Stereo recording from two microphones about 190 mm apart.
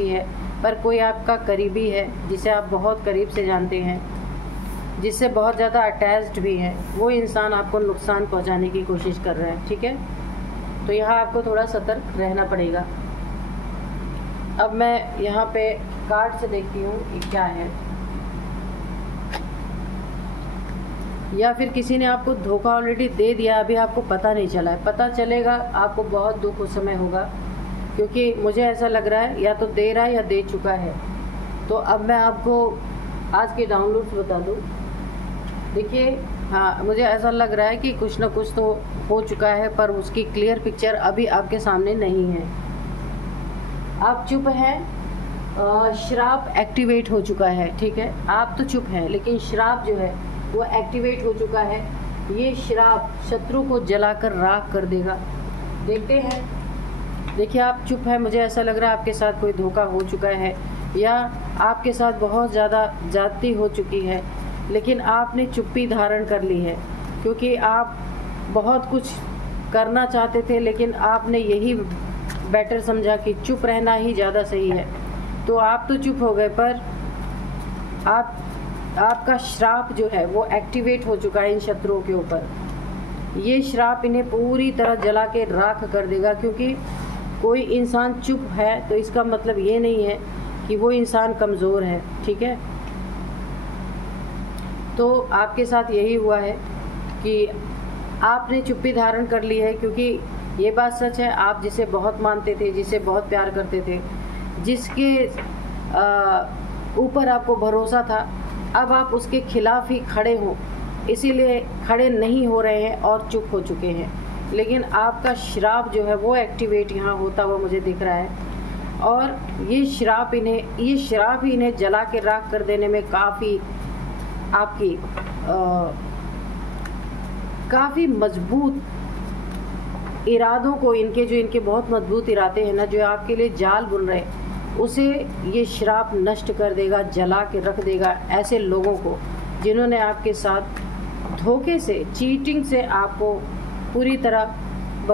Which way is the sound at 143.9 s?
40° left (ahead or behind).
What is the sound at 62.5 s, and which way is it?
A woman's voice, 40° left (ahead or behind).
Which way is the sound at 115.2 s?
45° left (ahead or behind).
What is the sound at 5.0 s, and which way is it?
Speech, 50° left (ahead or behind).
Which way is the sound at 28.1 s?
40° left (ahead or behind).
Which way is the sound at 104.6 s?
45° left (ahead or behind).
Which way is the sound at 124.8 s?
40° left (ahead or behind).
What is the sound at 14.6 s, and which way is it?
Speech, 30° left (ahead or behind).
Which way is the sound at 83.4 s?
45° left (ahead or behind).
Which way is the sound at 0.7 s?
50° left (ahead or behind).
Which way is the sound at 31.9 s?
50° left (ahead or behind).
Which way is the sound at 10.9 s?
50° left (ahead or behind).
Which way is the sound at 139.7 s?
45° left (ahead or behind).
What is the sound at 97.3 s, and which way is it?
A woman's voice, 50° left (ahead or behind).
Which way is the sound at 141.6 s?
40° left (ahead or behind).